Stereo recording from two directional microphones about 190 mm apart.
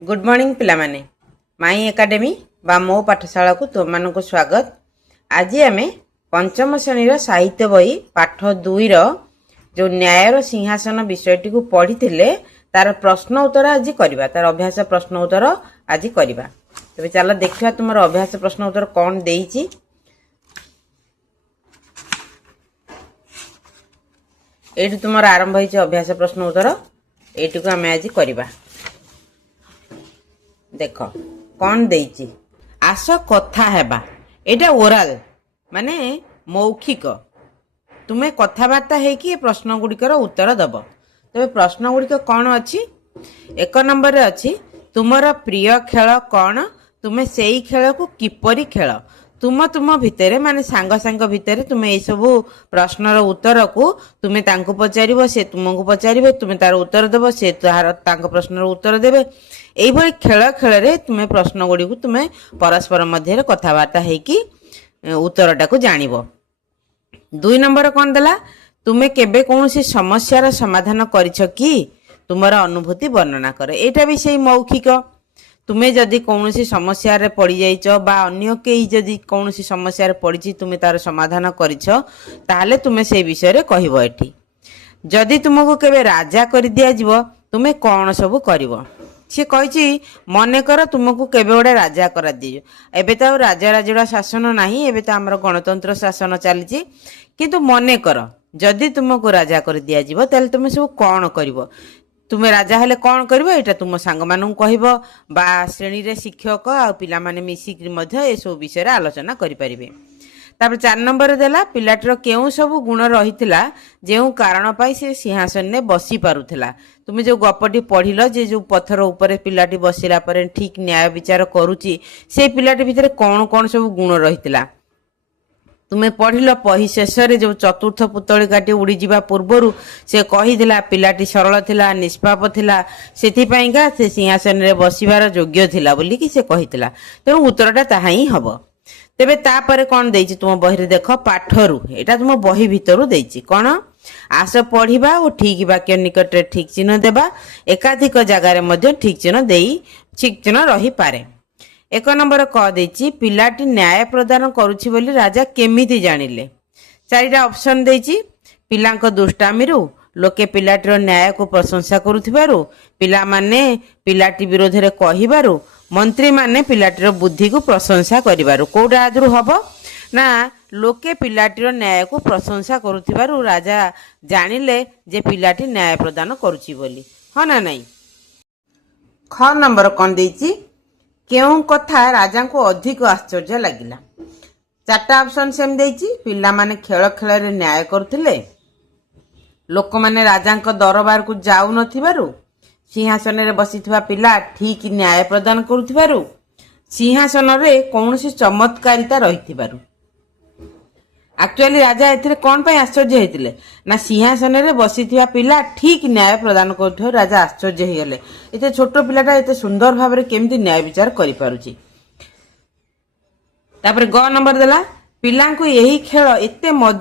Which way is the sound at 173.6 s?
45° left (ahead or behind).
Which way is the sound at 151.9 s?
45° left (ahead or behind).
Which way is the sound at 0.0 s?
Centre (ahead or behind).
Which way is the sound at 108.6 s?
50° left (ahead or behind).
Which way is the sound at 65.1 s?
45° left (ahead or behind).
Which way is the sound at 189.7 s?
20° left (ahead or behind).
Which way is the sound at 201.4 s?
30° left (ahead or behind).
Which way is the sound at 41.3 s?
25° left (ahead or behind).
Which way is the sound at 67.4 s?
45° left (ahead or behind).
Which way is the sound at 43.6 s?
45° left (ahead or behind).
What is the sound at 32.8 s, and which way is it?
A woman's voice, 35° left (ahead or behind).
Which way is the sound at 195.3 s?
30° left (ahead or behind).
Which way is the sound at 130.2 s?
45° left (ahead or behind).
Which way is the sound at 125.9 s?
50° left (ahead or behind).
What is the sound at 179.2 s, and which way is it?
Speech, 15° left (ahead or behind).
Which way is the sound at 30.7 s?
5° left (ahead or behind).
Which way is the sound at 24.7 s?
5° left (ahead or behind).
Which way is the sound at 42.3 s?
40° left (ahead or behind).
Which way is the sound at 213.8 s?
30° left (ahead or behind).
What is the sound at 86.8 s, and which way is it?
Speech, 45° left (ahead or behind).